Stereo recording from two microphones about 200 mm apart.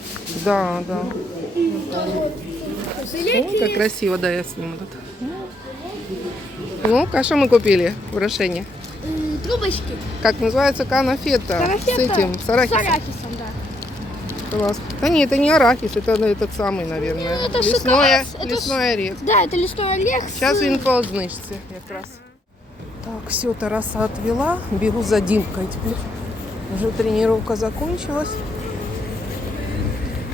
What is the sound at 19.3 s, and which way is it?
A woman's voice, 35° left (ahead or behind).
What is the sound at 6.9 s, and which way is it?
Speech, 5° right (ahead or behind).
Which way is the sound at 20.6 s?
5° right (ahead or behind).